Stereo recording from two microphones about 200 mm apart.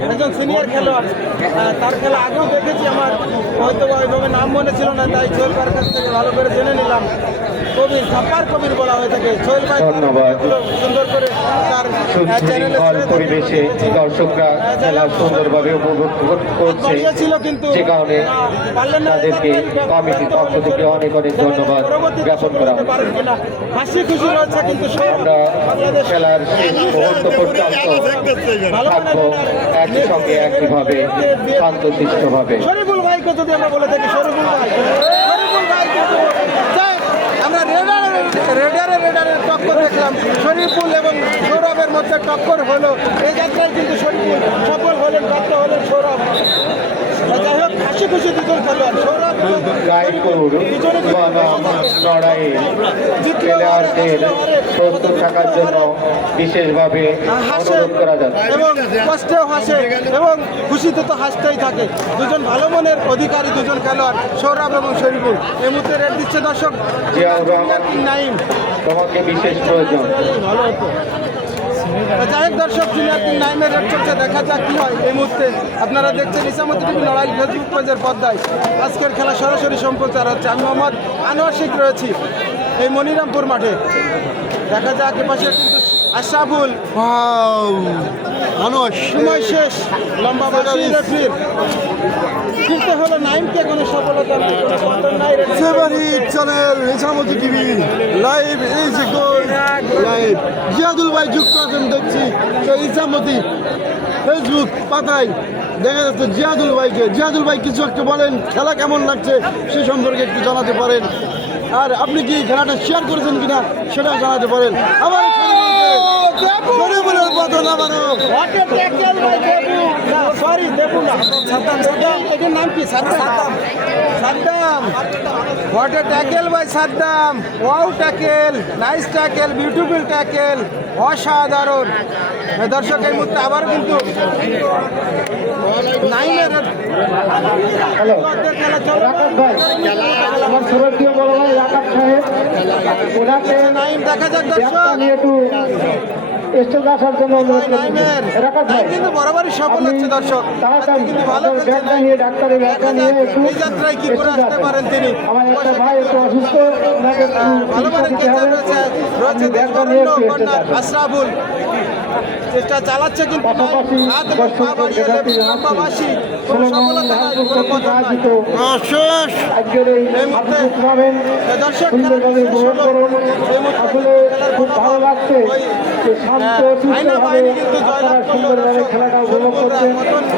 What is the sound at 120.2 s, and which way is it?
A man's voice, 30° right (ahead or behind).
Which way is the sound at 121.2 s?
20° left (ahead or behind).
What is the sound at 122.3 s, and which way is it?
A man's voice, 30° right (ahead or behind).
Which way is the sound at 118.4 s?
30° right (ahead or behind).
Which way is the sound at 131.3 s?
25° right (ahead or behind).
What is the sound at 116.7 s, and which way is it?
A man's voice, 15° right (ahead or behind).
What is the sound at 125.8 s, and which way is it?
A man's voice, 25° right (ahead or behind).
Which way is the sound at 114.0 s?
25° right (ahead or behind).